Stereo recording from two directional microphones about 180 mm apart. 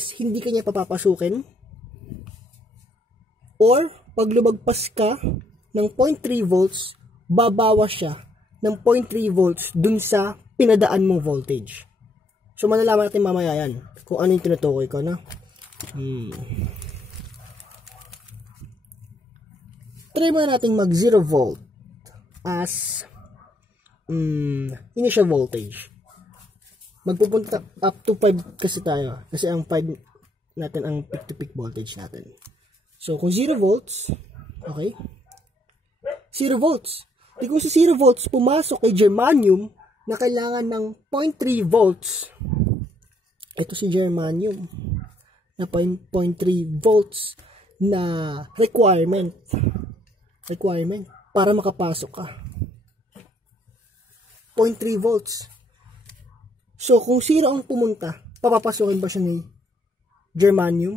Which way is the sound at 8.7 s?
10° right (ahead or behind).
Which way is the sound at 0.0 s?
30° right (ahead or behind).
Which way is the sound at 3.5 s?
35° right (ahead or behind).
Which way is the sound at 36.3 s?
30° right (ahead or behind).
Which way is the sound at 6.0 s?
10° right (ahead or behind).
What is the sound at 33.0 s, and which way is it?
Speech, 35° right (ahead or behind).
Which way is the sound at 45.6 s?
25° right (ahead or behind).